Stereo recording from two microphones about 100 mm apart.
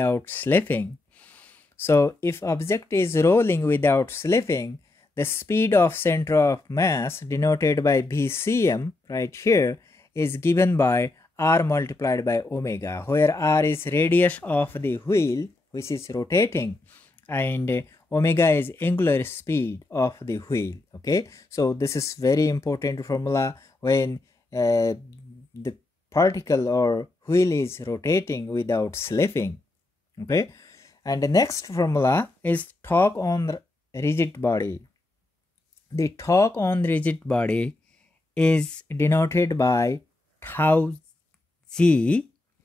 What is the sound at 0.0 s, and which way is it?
Speech, 20° left (ahead or behind).